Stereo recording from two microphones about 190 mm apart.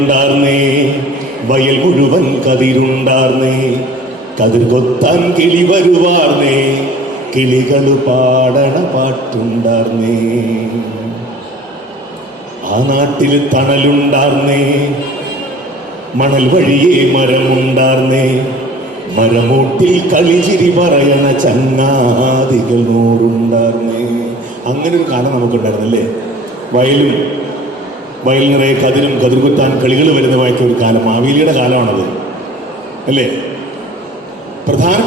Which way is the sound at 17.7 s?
45° right (ahead or behind).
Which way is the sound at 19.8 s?
45° right (ahead or behind).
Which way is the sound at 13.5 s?
45° right (ahead or behind).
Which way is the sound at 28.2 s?
45° right (ahead or behind).